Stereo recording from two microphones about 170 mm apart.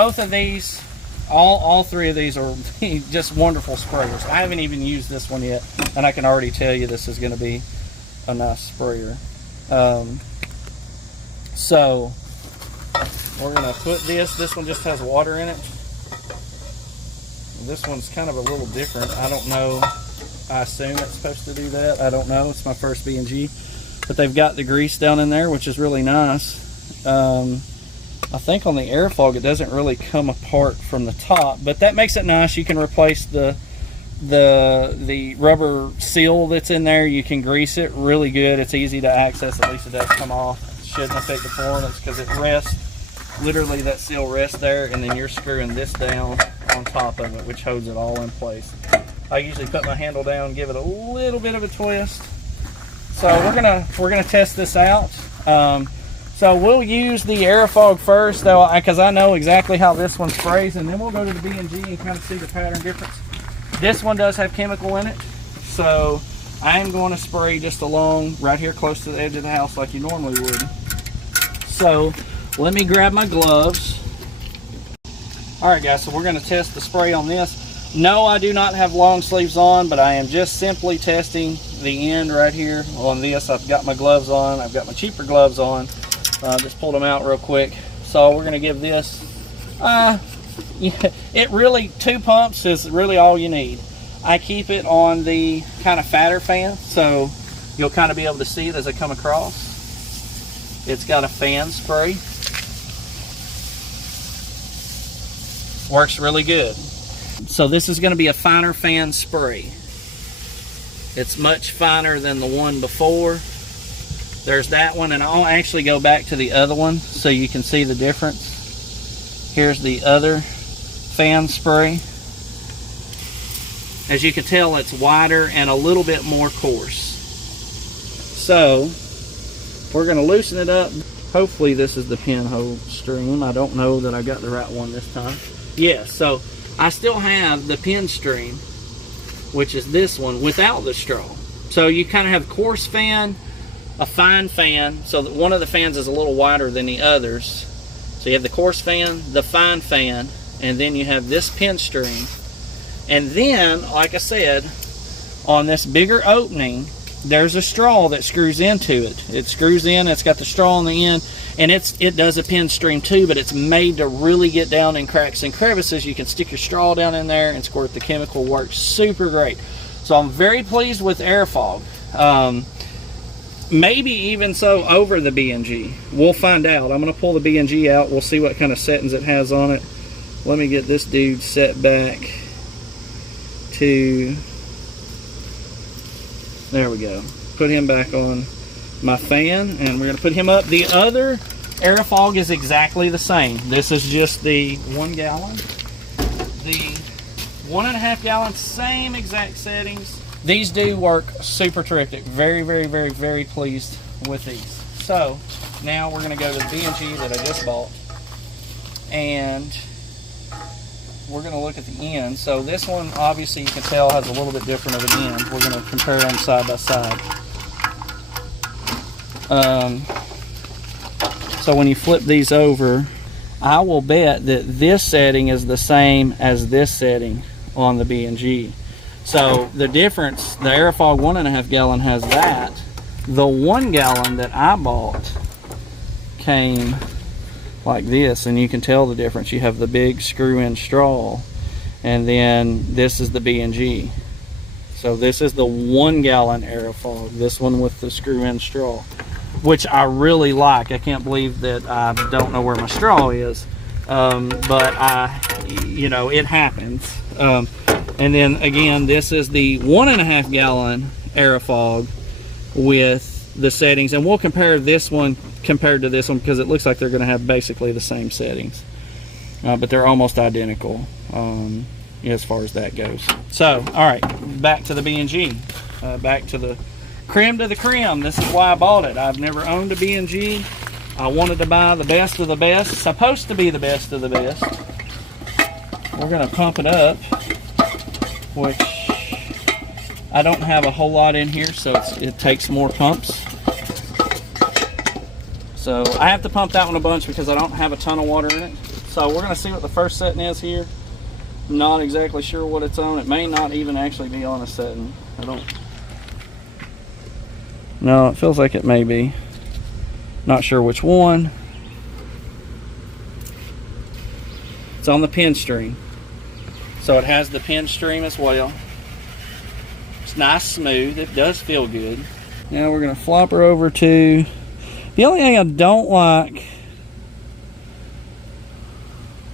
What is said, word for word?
Both of these, all, all three of these are just wonderful sprayers. I haven't even used this one yet, and I can already tell you this is going to be a nice sprayer. Um, so we're going to put this. This one just has water in it. This one's kind of a little different. I don't know. I assume it's supposed to do that. I don't know. It's my first B and G. But they've got the grease down in there, which is really nice. Um, I think on the Airfog it doesn't really come apart from the top, but that makes it nice. You can replace the the the rubber seal that's in there. You can grease it really good. It's easy to access. At least it does come off. It shouldn't affect the performance because it rests. Literally, that seal rests there, and then you're screwing this down on top of it, which holds it all in place. I usually put my handle down, give it a little bit of a twist. So we're gonna we're gonna test this out. Um, so we'll use the Airfog first, though, because I know exactly how this one sprays, and then we'll go to the B and G and kind of see the pattern difference. This one does have chemical in it, so I am going to spray just along right here close to the edge of the house like you normally would. So let me grab my gloves. All right, guys, so we're going to test the spray on this. No, I do not have long sleeves on, but I am just simply testing the end right here on this. I've got my gloves on. I've got my cheaper gloves on. Uh, just pulled them out real quick. So we're going to give this, uh, yeah, it really, two pumps is really all you need. I keep it on the kind of fatter fan, so you'll kind of be able to see it as I come across. It's got a fan spray. Works really good. So this is going to be a finer fan spray. It's much finer than the one before. There's that one, and I'll actually go back to the other one so you can see the difference. Here's the other fan spray. As you can tell, it's wider and a little bit more coarse. So we're going to loosen it up. Hopefully this is the pinhole stream. I don't know that I got the right one this time. Yes, so I still have the pin stream, which is this one without the straw. So you kind of have coarse fan, a fine fan, so that one of the fans is a little wider than the others. So you have the coarse fan, the fine fan, and then you have this pin stream. And then, like I said, on this bigger opening, there's a straw that screws into it. It screws in, it's got the straw on the end, and it's it does a pin stream too, but it's made to really get down in cracks and crevices. You can stick your straw down in there and squirt the chemical. Works super great. So I'm very pleased with Airfog. Um, maybe even so over the B and G. We'll find out. I'm going to pull the B and G out. We'll see what kind of settings it has on it. Let me get this dude set back. to, there we go. Put him back on my fan, and we're going to put him up. The other Aerofog is exactly the same. This is just the one gallon. The one and a half gallon, same exact settings. These do work super terrific. Very, very, very, very pleased with these. So now we're going to go to the B and G that I just bought, and we're going to look at the end. So this one, obviously, you can tell has a little bit different of an end. We're going to compare them side by side. Um, so when you flip these over, I will bet that this setting is the same as this setting on the B and G. So the difference, the Aerofog one and a half gallon has that. The one gallon that I bought came like this, and you can tell the difference. You have the big screw-in straw, and then this is the B and G. So this is the one gallon Aerofog, this one with the screw-in straw, which I really like. I can't believe that I don't know where my straw is, um, but I, you know, it happens. Um, and then again, this is the one and a half gallon Aerofog with the settings, and we'll compare this one compared to this one because it looks like they're going to have basically the same settings, uh, but they're almost identical um, as far as that goes. So, all right, back to the B and G, uh, back to the creme de the creme. This is why I bought it. I've never owned a B and G. I wanted to buy the best of the best. It's supposed to be the best of the best. We're going to pump it up, which I don't have a whole lot in here, so it's, it takes more pumps. So I have to pump that one a bunch because I don't have a ton of water in it. So we're going to see what the first setting is here. Not exactly sure what it's on. It may not even actually be on a setting. I don't. No, it feels like it may be. Not sure which one. It's on the pin stream. So it has the pin stream as well. It's nice, smooth. It does feel good. Now we're going to flop her over to... The only thing I don't like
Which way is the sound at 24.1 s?
45° left (ahead or behind).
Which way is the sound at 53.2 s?
45° left (ahead or behind).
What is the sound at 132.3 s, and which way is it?
Speech, 30° left (ahead or behind).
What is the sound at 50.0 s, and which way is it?
Speech, 45° left (ahead or behind).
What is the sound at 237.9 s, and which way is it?
Speech, 25° left (ahead or behind).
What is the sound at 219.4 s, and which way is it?
Speech, 30° left (ahead or behind).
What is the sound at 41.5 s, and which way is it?
Speech, 20° left (ahead or behind).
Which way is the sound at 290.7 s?
50° left (ahead or behind).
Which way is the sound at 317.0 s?
60° left (ahead or behind).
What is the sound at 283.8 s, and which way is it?
Speech, 25° left (ahead or behind).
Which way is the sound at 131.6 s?
45° left (ahead or behind).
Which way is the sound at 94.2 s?
45° left (ahead or behind).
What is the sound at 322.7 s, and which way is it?
Speech, 70° left (ahead or behind).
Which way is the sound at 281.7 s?
45° left (ahead or behind).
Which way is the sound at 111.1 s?
75° left (ahead or behind).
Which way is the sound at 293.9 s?
25° left (ahead or behind).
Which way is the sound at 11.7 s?
65° left (ahead or behind).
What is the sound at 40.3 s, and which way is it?
Speech, 25° left (ahead or behind).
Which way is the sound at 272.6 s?
50° left (ahead or behind).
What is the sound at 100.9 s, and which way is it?
Speech, 15° left (ahead or behind).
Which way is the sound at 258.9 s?
40° left (ahead or behind).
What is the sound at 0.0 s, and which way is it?
Speech, 50° left (ahead or behind).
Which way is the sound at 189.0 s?
65° left (ahead or behind).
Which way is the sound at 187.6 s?
55° left (ahead or behind).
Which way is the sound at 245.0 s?
30° left (ahead or behind).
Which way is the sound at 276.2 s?
60° left (ahead or behind).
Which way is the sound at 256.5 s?
40° left (ahead or behind).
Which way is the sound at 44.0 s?
50° left (ahead or behind).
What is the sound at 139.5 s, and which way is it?
Speech, 55° left (ahead or behind).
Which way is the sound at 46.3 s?
15° left (ahead or behind).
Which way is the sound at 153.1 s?
50° left (ahead or behind).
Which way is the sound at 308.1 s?
30° left (ahead or behind).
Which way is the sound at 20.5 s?
55° left (ahead or behind).